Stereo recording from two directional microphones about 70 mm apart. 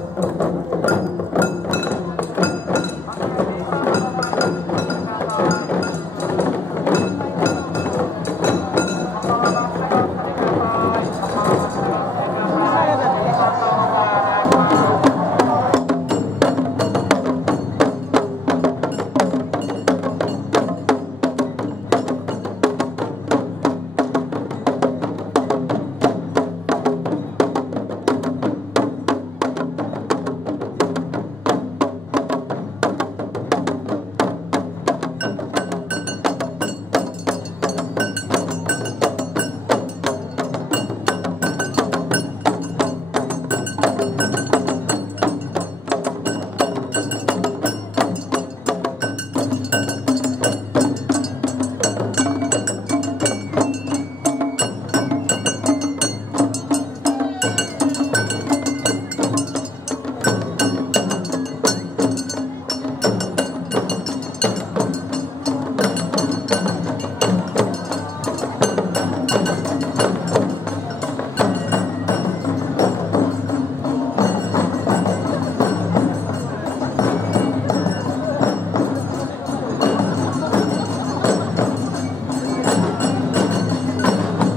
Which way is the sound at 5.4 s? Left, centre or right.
Left.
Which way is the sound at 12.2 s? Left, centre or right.
Left.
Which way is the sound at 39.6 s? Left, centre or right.
Centre.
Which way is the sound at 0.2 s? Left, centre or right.
Left.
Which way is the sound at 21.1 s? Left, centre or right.
Centre.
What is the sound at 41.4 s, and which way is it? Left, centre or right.
Music, centre.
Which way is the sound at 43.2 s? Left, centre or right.
Right.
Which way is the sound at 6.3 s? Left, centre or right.
Left.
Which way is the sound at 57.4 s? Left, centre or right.
Centre.